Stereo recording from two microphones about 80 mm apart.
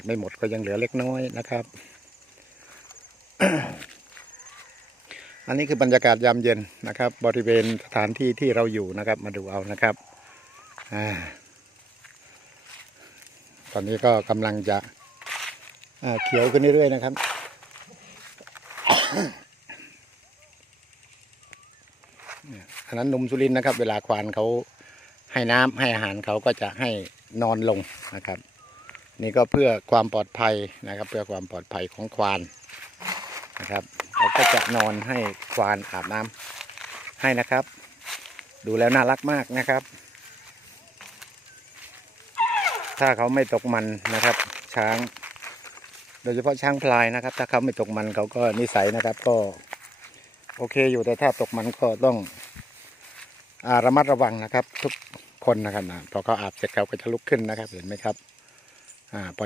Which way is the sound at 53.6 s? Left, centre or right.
Left.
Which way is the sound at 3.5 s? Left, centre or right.
Left.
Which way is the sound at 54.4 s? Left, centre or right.
Left.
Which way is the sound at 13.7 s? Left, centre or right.
Right.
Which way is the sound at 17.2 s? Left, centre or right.
Centre.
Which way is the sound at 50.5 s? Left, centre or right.
Left.